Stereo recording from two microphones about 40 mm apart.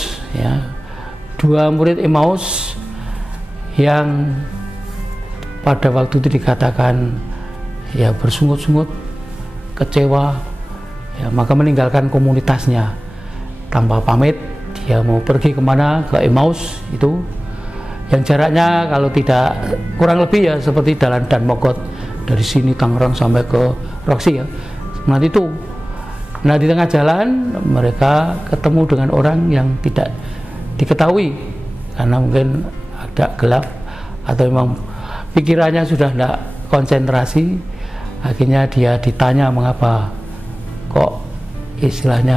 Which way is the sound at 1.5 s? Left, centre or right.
Centre.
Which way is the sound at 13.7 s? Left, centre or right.
Centre.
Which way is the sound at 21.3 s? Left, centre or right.
Centre.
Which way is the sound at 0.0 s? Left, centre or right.
Centre.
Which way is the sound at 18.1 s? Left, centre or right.
Centre.